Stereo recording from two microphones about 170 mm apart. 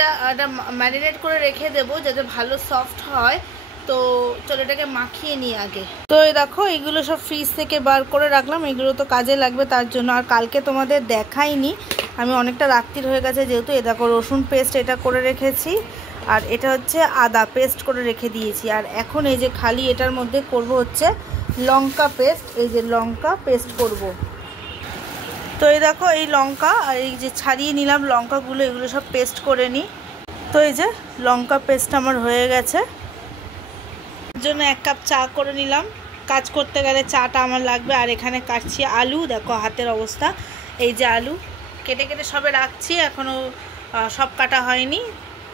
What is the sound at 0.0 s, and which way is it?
A woman's voice, 15° right (ahead or behind).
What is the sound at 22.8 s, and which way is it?
Speech, 15° right (ahead or behind).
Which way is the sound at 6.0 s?
5° left (ahead or behind).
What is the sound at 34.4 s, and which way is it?
Speech, 5° right (ahead or behind).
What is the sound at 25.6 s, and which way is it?
Speech, 10° right (ahead or behind).